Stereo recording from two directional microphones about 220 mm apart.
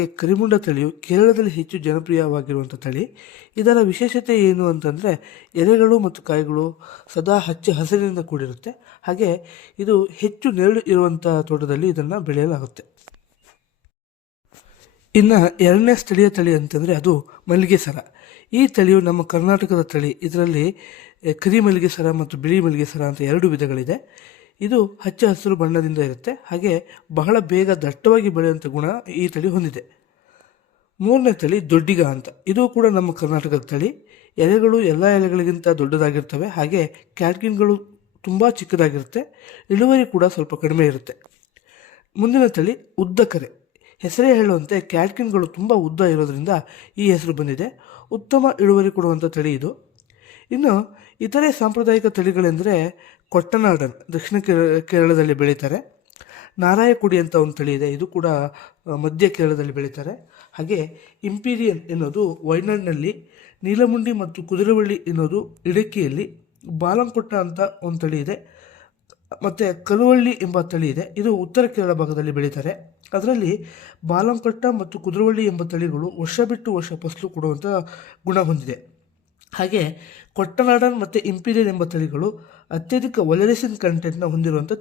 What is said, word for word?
ಕರಿಮುಂಡ ತಳಿಯು ಕೇರಳದಲ್ಲಿ ಹೆಚ್ಚು ಜನಪ್ರಿಯವಾಗಿರುವಂಥ ತಳಿ. ಇದರ ವಿಶೇಷತೆ ಏನು ಅಂತಂದರೆ ಎಲೆಗಳು ಮತ್ತು ಕಾಯಿಗಳು ಸದಾ ಹಚ್ಚ ಹಸಿರಿನಿಂದ ಕೂಡಿರುತ್ತೆ. ಹಾಗೆ ಇದು ಹೆಚ್ಚು ನೆರಳು ಇರುವಂಥ ತೋಟದಲ್ಲಿ ಇದನ್ನು ಬೆಳೆಯಲಾಗುತ್ತೆ. ಇನ್ನು ಎರಡನೇ ಸ್ಥಳೀಯ ತಳಿ ಅಂತಂದರೆ ಅದು ಮಲ್ಲಿಗೆ ಸರ. ಈ ತಳಿಯು ನಮ್ಮ ಕರ್ನಾಟಕದ ತಳಿ. ಇದರಲ್ಲಿ ಕರಿ ಮಲ್ಲಿಗೆ ಸರ ಮತ್ತು ಬಿಳಿ ಮಲ್ಲಿಗೆ ಸರ ಅಂತ ಎರಡು ವಿಧಗಳಿದೆ. ಇದು ಹಚ್ಚ ಹಸಿರು ಬಣ್ಣದಿಂದ ಇರುತ್ತೆ. ಹಾಗೆ ಬಹಳ ಬೇಗ ದಟ್ಟವಾಗಿ ಬೆಳೆಯುವಂಥ ಗುಣ ಈ ತಳಿ ಹೊಂದಿದೆ. ಮೂರನೇ ತಳಿ ದೊಡ್ಡಿಗ ಅಂತ. ಇದು ಕೂಡ ನಮ್ಮ ಕರ್ನಾಟಕದ ತಳಿ. ಎಲೆಗಳು ಎಲ್ಲ ಎಲೆಗಳಿಗಿಂತ ದೊಡ್ಡದಾಗಿರ್ತವೆ. ಹಾಗೆ ಕ್ಯಾಟ್ಕಿನ್ಗಳು ತುಂಬ ಚಿಕ್ಕದಾಗಿರುತ್ತೆ. ಇಳುವರಿ ಕೂಡ ಸ್ವಲ್ಪ ಕಡಿಮೆ ಇರುತ್ತೆ. ಮುಂದಿನ ತಳಿ ಉದ್ದಕರೆ. ಹೆಸರೇ ಹೇಳುವಂತೆ ಕ್ಯಾಟ್ಕಿನ್ಗಳು ತುಂಬ ಉದ್ದ ಇರೋದ್ರಿಂದ ಈ ಹೆಸರು ಬಂದಿದೆ. ಉತ್ತಮ ಇಳುವರಿ ಕೊಡುವಂಥ ತಳಿ ಇದು. ಇನ್ನು ಇತರೆ ಸಾಂಪ್ರದಾಯಿಕ ತಳಿಗಳೆಂದರೆ ಕೊಟ್ಟನಾಡನ್, ದಕ್ಷಿಣ ಕೇರಳದಲ್ಲಿ ಬೆಳೀತಾರೆ. ನಾರಾಯಕುಡಿ ಅಂತ ಒಂದು ತಳಿ ಇದೆ, ಇದು ಕೂಡ ಮಧ್ಯ ಕೇರಳದಲ್ಲಿ ಬೆಳೀತಾರೆ. ಹಾಗೆ ಇಂಪೀರಿಯನ್ ಎನ್ನುವುದು ವಯನಾಡ್ನಲ್ಲಿ, ನೀಲಮುಂಡಿ ಮತ್ತು ಕುದುರೆವಳ್ಳಿ ಎನ್ನುವುದು ಇಡಕ್ಕಿಯಲ್ಲಿ, ಬಾಲಂಕೊಟ್ಟ ಅಂತ ಒಂದು ತಳಿ ಇದೆ, ಮತ್ತು ಕರುವಳ್ಳಿ ಎಂಬ ತಳಿ ಇದೆ. ಇದು ಉತ್ತರ ಕೇರಳ ಭಾಗದಲ್ಲಿ ಬೆಳೀತಾರೆ. ಅದರಲ್ಲಿ ಬಾಲಂಕೊಟ್ಟ ಮತ್ತು ಕುದುರೆವಳ್ಳಿ ಎಂಬ ತಳಿಗಳು ವರ್ಷ ಬಿಟ್ಟು ವರ್ಷ ಫಸಲು ಕೊಡುವಂಥ ಗುಣ ಹೊಂದಿದೆ. ಹಾಗೆ ಕೊಟ್ಟನಾಡನ್ ಮತ್ತು ಇಂಪೀರಿಯನ್ ಎಂಬ ತಳಿಗಳು ಅತ್ಯಧಿಕ ಒಲೆರೆಸಿನ್ ಕಂಟೆಂಟ್ನ ಹೊಂದಿರುವಂಥ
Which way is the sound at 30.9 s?
35° left (ahead or behind).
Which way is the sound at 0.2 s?
40° left (ahead or behind).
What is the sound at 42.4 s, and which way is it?
Speech, 40° left (ahead or behind).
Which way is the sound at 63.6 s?
35° left (ahead or behind).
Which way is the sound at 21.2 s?
45° left (ahead or behind).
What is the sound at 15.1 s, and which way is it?
Speech, 40° left (ahead or behind).